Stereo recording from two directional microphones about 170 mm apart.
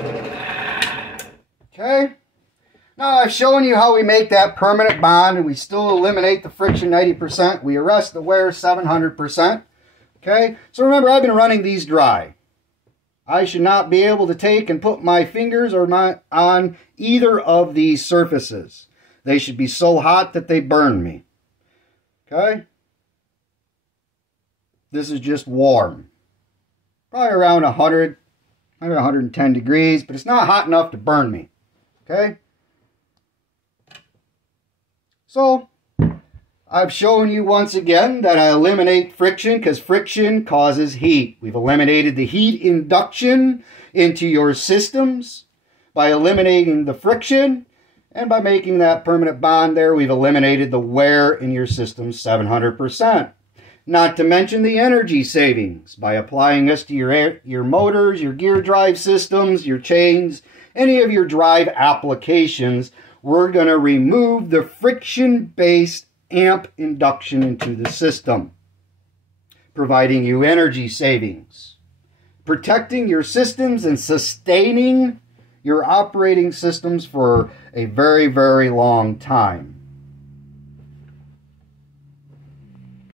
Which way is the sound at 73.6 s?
30° left (ahead or behind).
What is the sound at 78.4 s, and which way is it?
Speech, 25° left (ahead or behind).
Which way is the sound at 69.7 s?
50° left (ahead or behind).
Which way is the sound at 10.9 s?
35° left (ahead or behind).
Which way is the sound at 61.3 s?
35° left (ahead or behind).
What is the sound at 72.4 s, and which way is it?
Speech, 50° left (ahead or behind).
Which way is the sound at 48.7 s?
35° left (ahead or behind).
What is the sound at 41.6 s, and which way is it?
Speech, 35° left (ahead or behind).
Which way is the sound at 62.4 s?
35° left (ahead or behind).